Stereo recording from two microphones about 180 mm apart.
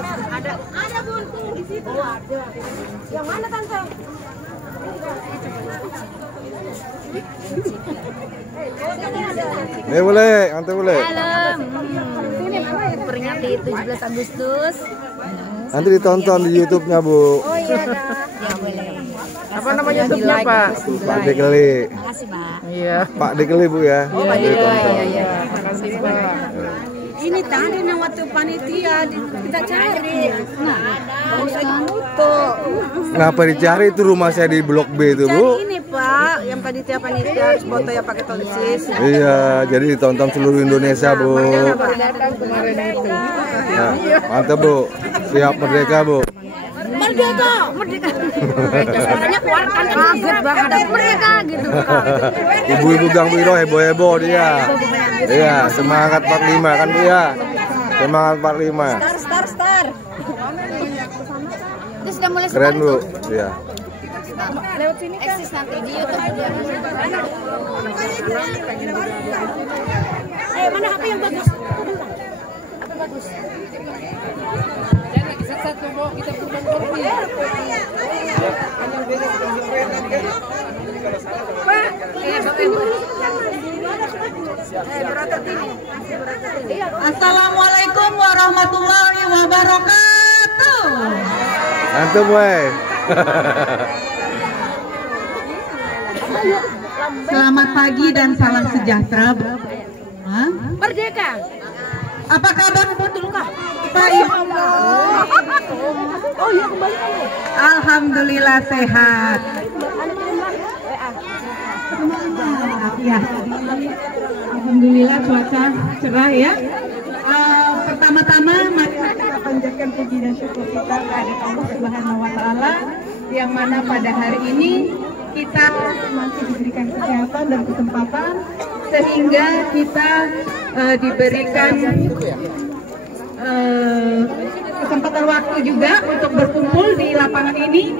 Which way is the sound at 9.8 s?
10° left (ahead or behind).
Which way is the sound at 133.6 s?
65° right (ahead or behind).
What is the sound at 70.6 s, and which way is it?
Chatter, 40° right (ahead or behind).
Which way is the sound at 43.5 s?
60° left (ahead or behind).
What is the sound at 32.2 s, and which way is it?
Speech, 25° right (ahead or behind).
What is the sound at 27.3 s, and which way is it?
A woman's voice, 60° right (ahead or behind).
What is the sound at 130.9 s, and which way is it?
A woman's voice, 65° right (ahead or behind).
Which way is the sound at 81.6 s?
60° right (ahead or behind).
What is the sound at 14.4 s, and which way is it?
Speech, 25° right (ahead or behind).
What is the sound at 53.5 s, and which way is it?
Speech, 5° left (ahead or behind).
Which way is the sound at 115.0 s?
30° right (ahead or behind).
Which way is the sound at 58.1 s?
10° left (ahead or behind).